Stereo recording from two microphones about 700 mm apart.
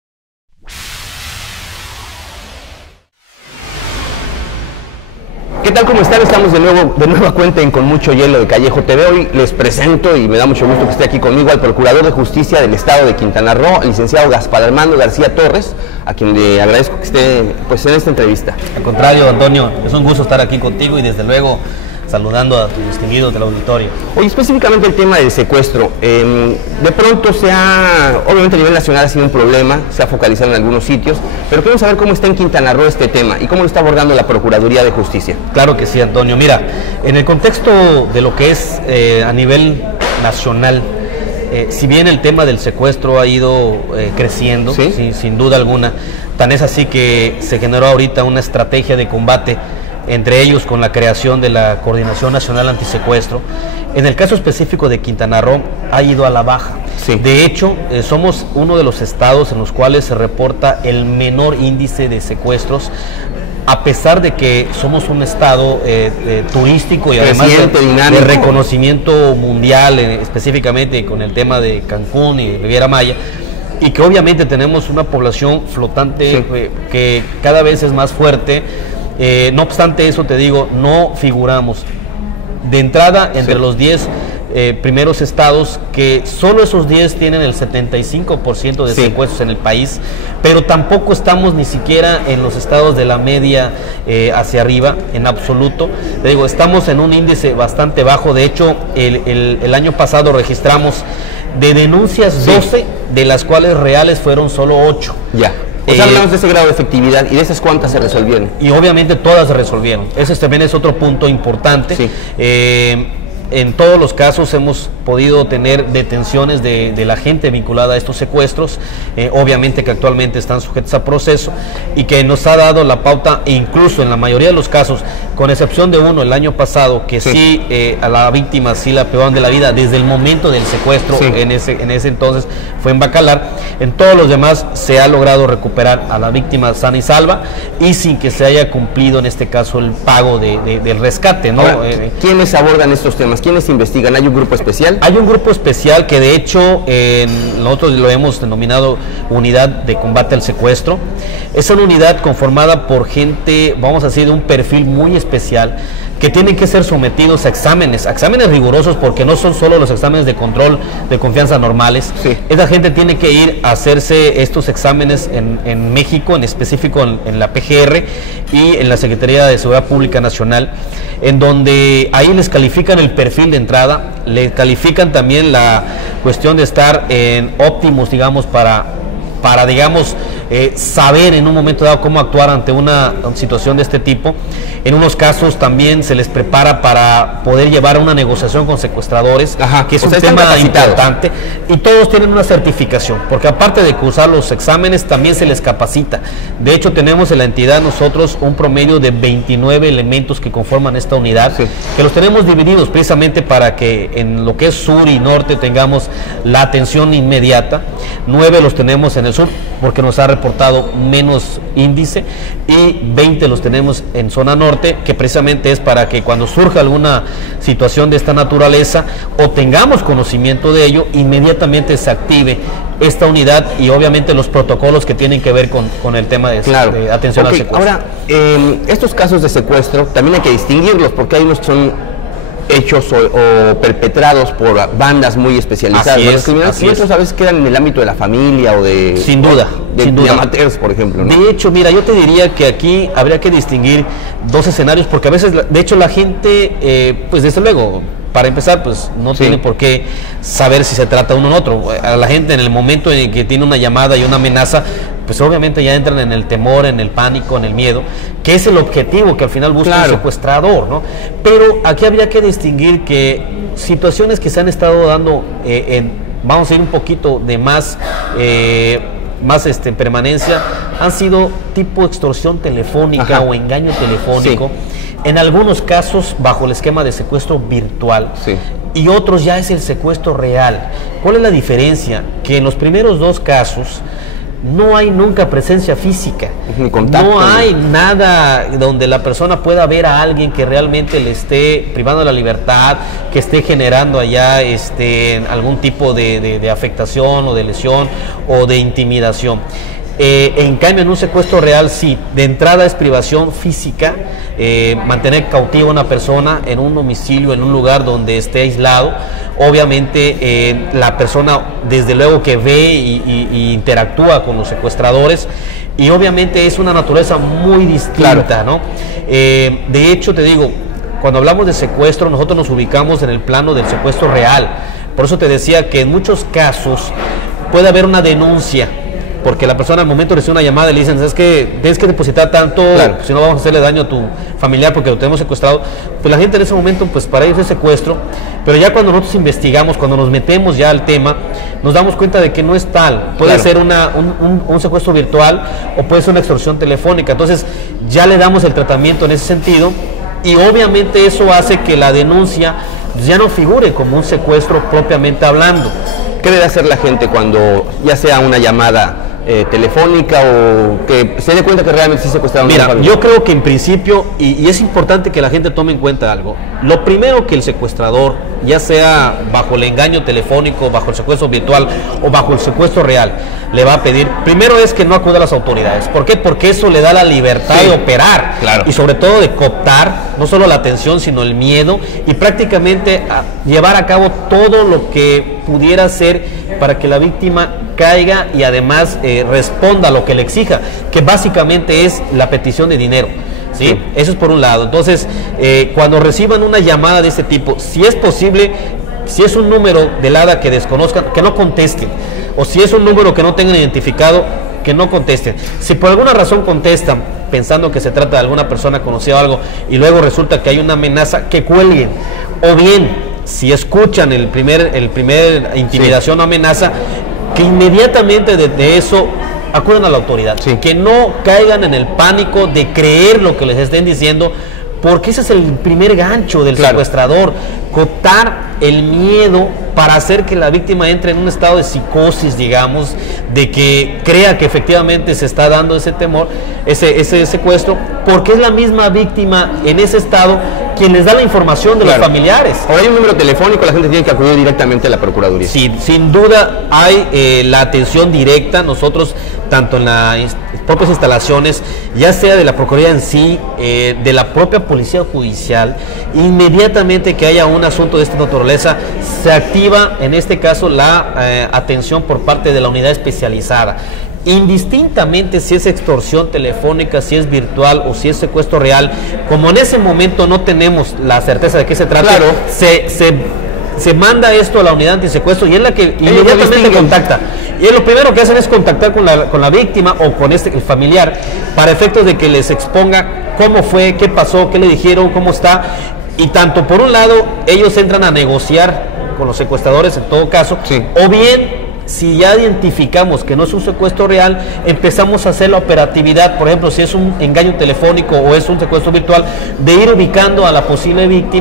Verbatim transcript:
¿Qué tal? ¿Cómo están? Estamos de nuevo, de nueva cuenta en Con Mucho Hielo de Callejo T V. Hoy les presento, y me da mucho gusto que esté aquí conmigo, al Procurador de Justicia del Estado de Quintana Roo, el licenciado Gaspar Armando García Torres, a quien le agradezco que esté pues, en esta entrevista. Al contrario, Antonio, es un gusto estar aquí contigo y desde luego saludando a tus distinguidos del auditorio. Hoy específicamente el tema del secuestro. Eh, de pronto se ha, obviamente a nivel nacional ha sido un problema, se ha focalizado en algunos sitios, pero queremos saber cómo está en Quintana Roo este tema y cómo lo está abordando la Procuraduría de Justicia. Claro que sí, Antonio. Mira, en el contexto de lo que es eh, a nivel nacional, eh, si bien el tema del secuestro ha ido eh, creciendo, ¿sí? sin, sin duda alguna, tan es así que se generó ahorita una estrategia de combate, entre ellos con la creación de la Coordinación Nacional Antisecuestro. En el caso específico de Quintana Roo ha ido a la baja. Sí. De hecho, eh, somos uno de los estados en los cuales se reporta el menor índice de secuestros, a pesar de que somos un estado eh, eh, turístico y además de, de reconocimiento mundial, eh, específicamente con el tema de Cancún y Riviera Maya, y que obviamente tenemos una población flotante, sí. eh, que cada vez es más fuerte. Eh, no obstante eso, te digo, no figuramos de entrada entre sí. los diez eh, primeros estados, que solo esos diez tienen el setenta y cinco por ciento de sí. secuestros en el país, pero tampoco estamos ni siquiera en los estados de la media eh, hacia arriba, en absoluto. Te digo, estamos en un índice bastante bajo. De hecho, el, el, el año pasado registramos de denuncias sí. doce, de las cuales reales fueron solo ocho. Ya. O sea, hablamos de ese grado de efectividad, y de esas cuántas se resolvieron. Y obviamente todas se resolvieron. Ese también es otro punto importante. Sí. Eh, en todos los casos hemos podido tener detenciones de, de la gente vinculada a estos secuestros, eh, obviamente que actualmente están sujetos a proceso, y que nos ha dado la pauta, e incluso en la mayoría de los casos, con excepción de uno el año pasado, que sí, sí eh, a la víctima sí la privaron de la vida desde el momento del secuestro, sí. en, ese, en ese entonces fue en Bacalar. En todos los demás se ha logrado recuperar a la víctima sana y salva, y sin que se haya cumplido en este caso el pago de, de, del rescate, ¿no? Ahora, eh, ¿quiénes abordan estos temas? ¿Quiénes investigan? ¿Hay un grupo especial? Hay un grupo especial que de hecho eh, nosotros lo hemos denominado Unidad de Combate al Secuestro. Es una unidad conformada por gente, vamos a decir, de un perfil muy especial, que tienen que ser sometidos a exámenes, a exámenes rigurosos, porque no son solo los exámenes de control de confianza normales. Sí. Esa gente tiene que ir a hacerse estos exámenes en, en México, en específico en, en la P G R y en la Secretaría de Seguridad Pública Nacional, en donde ahí les califican el perfil de entrada, les califican también la cuestión de estar en óptimos, digamos, para, para digamos, Eh, saber en un momento dado cómo actuar ante una, una situación de este tipo. En unos casos también se les prepara para poder llevar a una negociación con secuestradores, Ajá, que es un tema importante, y todos tienen una certificación, porque aparte de cursar los exámenes también se les capacita. De hecho, tenemos en la entidad nosotros un promedio de veintinueve elementos que conforman esta unidad, sí. que los tenemos divididos precisamente para que en lo que es sur y norte tengamos la atención inmediata. Nueve los tenemos en el sur, porque nos ha reportado menos índice, y veinte los tenemos en zona norte, que precisamente es para que cuando surja alguna situación de esta naturaleza o tengamos conocimiento de ello, inmediatamente se active esta unidad y obviamente los protocolos que tienen que ver con, con el tema de, claro. de atención okay. al secuestro. Ahora, eh, estos casos de secuestro también hay que distinguirlos, porque hay unos que son hechos o, o perpetrados por bandas muy especializadas. Así es, los criminales así es. A veces quedan en el ámbito de la familia o de... Sin duda. De, sin de duda. amateurs, por ejemplo, ¿no? De hecho, mira, yo te diría que aquí habría que distinguir dos escenarios, porque a veces, de hecho, la gente, eh, pues desde luego, para empezar, pues no sí. tiene por qué saber si se trata uno o otro. A la gente en el momento en que tiene una llamada y una amenaza, pues obviamente ya entran en el temor, en el pánico, en el miedo, que es el objetivo que al final busca claro. el secuestrador, ¿no? Pero aquí habría que distinguir que Situaciones que se han estado dando eh, en, vamos a ir un poquito de más, eh, más este, permanencia, han sido tipo extorsión telefónica. Ajá. O engaño telefónico. Sí. En algunos casos bajo el esquema de secuestro virtual. Sí. Y otros ya es el secuestro real. ¿Cuál es la diferencia? Que en los primeros dos casos no hay nunca presencia física, ni contacto, no hay nada donde la persona pueda ver a alguien que realmente le esté privando de la libertad, que esté generando allá este, algún tipo de, de, de afectación o de lesión o de intimidación. Eh, en cambio, en un secuestro real, sí, de entrada es privación física, eh, mantener cautiva a una persona en un domicilio, en un lugar donde esté aislado. Obviamente, eh, la persona, desde luego que ve y, y, y interactúa con los secuestradores, y obviamente es una naturaleza muy distinta, claro. ¿no? Eh, de hecho, te digo, cuando hablamos de secuestro, nosotros nos ubicamos en el plano del secuestro real. Por eso te decía que en muchos casos puede haber una denuncia, porque la persona al momento recibe una llamada y le dicen, ¿sabes qué? Tienes que depositar tanto, claro. Si no vamos a hacerle daño a tu familiar porque lo tenemos secuestrado. Pues la gente en ese momento, pues para ellos es secuestro, pero ya cuando nosotros investigamos, cuando nos metemos ya al tema, nos damos cuenta de que no es tal. Puede claro. ser una, un, un, un secuestro virtual o puede ser una extorsión telefónica. Entonces ya le damos el tratamiento en ese sentido, y obviamente eso hace que la denuncia ya no figure como un secuestro propiamente hablando. ¿Qué debe hacer la gente cuando ya sea una llamada Eh, telefónica o que se dé cuenta que realmente se secuestraron? Mira, yo creo que en principio, y, y es importante que la gente tome en cuenta algo, lo primero que el secuestrador, ya sea bajo el engaño telefónico, bajo el secuestro virtual o bajo el secuestro real, le va a pedir, primero es que no acuda a las autoridades. ¿Por qué? Porque eso le da la libertad sí, de operar, claro. y sobre todo de cooptar, no solo la atención, sino el miedo, y prácticamente a llevar a cabo todo lo que pudiera ser para que la víctima caiga y además eh, responda a lo que le exija, que básicamente es la petición de dinero. ¿Sí? Sí. Eso es por un lado. Entonces, eh, cuando reciban una llamada de este tipo, si es posible, si es un número del Hada que desconozcan, que no contesten, o si es un número que no tengan identificado, que no contesten. Si por alguna razón contestan pensando que se trata de alguna persona conocida o algo, y luego resulta que hay una amenaza, que cuelguen. O bien, si escuchan el primer, el primer intimidación sí. o amenaza, que inmediatamente de, de eso acudan a la autoridad, sí. que no caigan en el pánico de creer lo que les estén diciendo, porque ese es el primer gancho del claro. secuestrador, cooptar el miedo para hacer que la víctima entre en un estado de psicosis, digamos, de que crea que efectivamente se está dando ese temor, ese, ese secuestro, porque es la misma víctima en ese estado quien les da la información de claro. los familiares. Ahora hay un número telefónico, la gente tiene que acudir directamente a la Procuraduría. Sí, sin duda hay eh, la atención directa. Nosotros, tanto en las propias instalaciones, ya sea de la Procuraduría en sí, eh, de la propia Policía Judicial, inmediatamente que haya un asunto de esta naturaleza, se activa, en este caso, la eh, atención por parte de la unidad especializada. Indistintamente si es extorsión telefónica, si es virtual o si es secuestro real, como en ese momento no tenemos la certeza de qué se trata, claro. se, se, se manda esto a la unidad antisecuestro y es la que inmediatamente contacta. Y lo primero que hacen es contactar con la, con la víctima o con este el familiar para efectos de que les exponga cómo fue, qué pasó, qué le dijeron, cómo está. Y tanto por un lado ellos entran a negociar con los secuestradores en todo caso, sí. o bien si ya identificamos que no es un secuestro real, empezamos a hacer la operatividad, por ejemplo, si es un engaño telefónico o es un secuestro virtual, de ir ubicando a la posible víctima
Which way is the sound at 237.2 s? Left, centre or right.
Left.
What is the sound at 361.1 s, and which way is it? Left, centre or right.
A man's voice, left.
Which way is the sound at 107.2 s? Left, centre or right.
Left.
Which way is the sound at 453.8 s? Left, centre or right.
Right.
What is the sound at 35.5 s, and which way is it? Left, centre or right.
A man's voice, right.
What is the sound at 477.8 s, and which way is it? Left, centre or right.
A man's voice, right.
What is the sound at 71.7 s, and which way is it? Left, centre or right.
A man's voice, right.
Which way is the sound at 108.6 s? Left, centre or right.
Right.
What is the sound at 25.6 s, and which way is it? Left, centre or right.
A man's voice, left.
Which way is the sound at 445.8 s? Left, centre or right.
Right.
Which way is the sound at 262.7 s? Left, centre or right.
Right.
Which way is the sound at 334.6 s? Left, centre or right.
Right.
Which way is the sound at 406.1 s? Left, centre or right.
Right.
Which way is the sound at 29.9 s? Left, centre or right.
Left.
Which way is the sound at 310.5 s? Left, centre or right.
Right.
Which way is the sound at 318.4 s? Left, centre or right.
Right.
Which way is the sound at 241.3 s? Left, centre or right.
Right.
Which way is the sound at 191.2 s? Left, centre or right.
Right.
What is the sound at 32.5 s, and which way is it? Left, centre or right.
A man's voice, left.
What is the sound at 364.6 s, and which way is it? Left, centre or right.
A man's voice, right.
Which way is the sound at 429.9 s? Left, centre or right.
Right.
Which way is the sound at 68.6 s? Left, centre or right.
Right.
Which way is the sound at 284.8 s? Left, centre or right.
Right.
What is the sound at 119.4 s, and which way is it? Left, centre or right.
A man's voice, right.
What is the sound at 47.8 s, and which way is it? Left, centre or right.
A man's voice, right.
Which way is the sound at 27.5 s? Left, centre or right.
Left.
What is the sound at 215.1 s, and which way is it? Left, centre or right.
A man's voice, right.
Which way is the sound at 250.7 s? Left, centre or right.
Right.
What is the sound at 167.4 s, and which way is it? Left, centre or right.
A man's voice, right.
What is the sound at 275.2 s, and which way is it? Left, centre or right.
A man's voice, right.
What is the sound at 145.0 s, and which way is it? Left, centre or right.
Speech, right.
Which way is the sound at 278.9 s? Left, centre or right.
Right.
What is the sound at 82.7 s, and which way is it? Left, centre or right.
A man's voice, right.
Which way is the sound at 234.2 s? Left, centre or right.
Left.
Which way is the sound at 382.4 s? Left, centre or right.
Right.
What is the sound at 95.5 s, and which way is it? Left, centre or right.
Speech, right.